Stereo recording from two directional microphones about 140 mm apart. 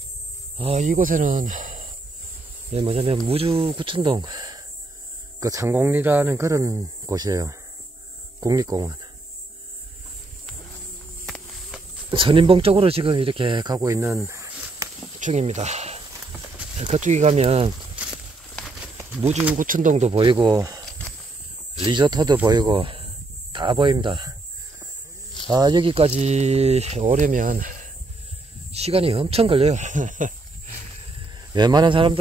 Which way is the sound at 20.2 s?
35° right (ahead or behind).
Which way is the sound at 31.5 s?
30° right (ahead or behind).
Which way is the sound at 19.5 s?
70° right (ahead or behind).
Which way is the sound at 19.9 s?
50° right (ahead or behind).